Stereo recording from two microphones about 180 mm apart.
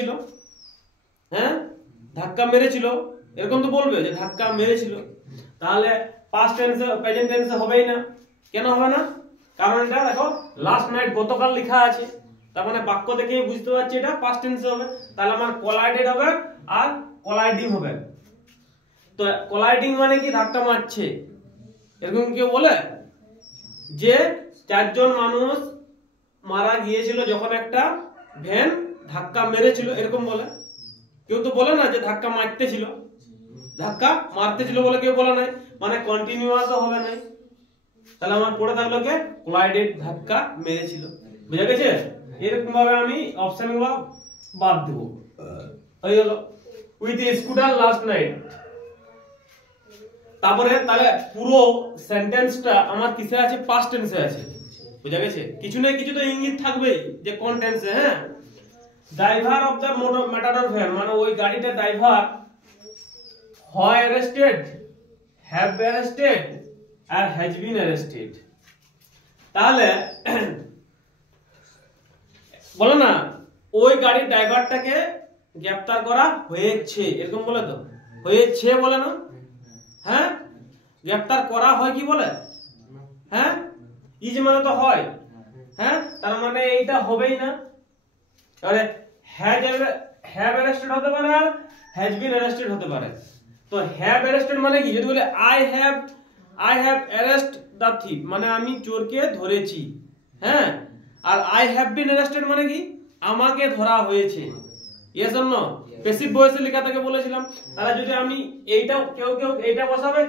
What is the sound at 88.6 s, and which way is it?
Speech, 20° left (ahead or behind).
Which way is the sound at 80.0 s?
30° left (ahead or behind).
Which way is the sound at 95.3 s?
35° left (ahead or behind).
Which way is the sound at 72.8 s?
30° left (ahead or behind).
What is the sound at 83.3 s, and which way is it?
Speech, 30° left (ahead or behind).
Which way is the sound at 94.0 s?
20° left (ahead or behind).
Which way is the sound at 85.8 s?
25° left (ahead or behind).